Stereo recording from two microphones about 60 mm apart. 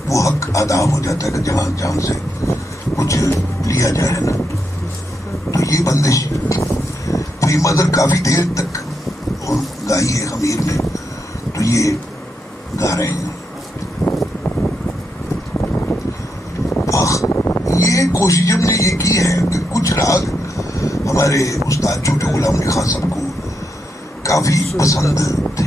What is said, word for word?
वो हक अदा हो जाता है कि जहां जहां से कुछ लिया जाए ना, तो ये बंदिश फिर मदर काफी देर तक गाई है खमीर में, तो ये गा रहे हैं। ये कोशिश हमने ये की है कि कुछ राग हमारे उस्ताद छोटे गुलाम अली खान साहब को काफी पसंद थे।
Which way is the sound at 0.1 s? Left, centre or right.
Left.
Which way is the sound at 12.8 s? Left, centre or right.
Left.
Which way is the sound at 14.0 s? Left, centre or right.
Left.